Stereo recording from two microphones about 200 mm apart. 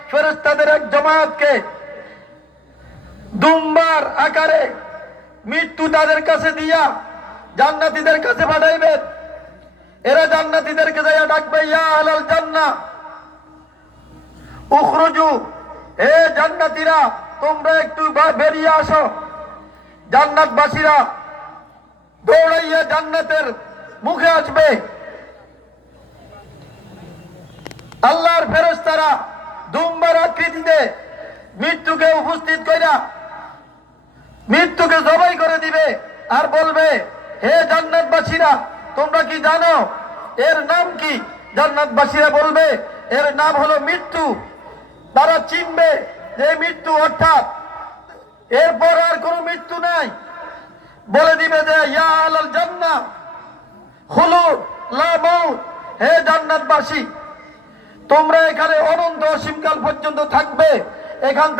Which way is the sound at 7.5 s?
55° right (ahead or behind).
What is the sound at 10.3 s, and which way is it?
A man's voice, 5° right (ahead or behind).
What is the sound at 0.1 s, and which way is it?
A man's voice, centre (ahead or behind).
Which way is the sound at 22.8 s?
Centre (ahead or behind).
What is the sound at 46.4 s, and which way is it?
A man's voice, 15° left (ahead or behind).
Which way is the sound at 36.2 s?
Centre (ahead or behind).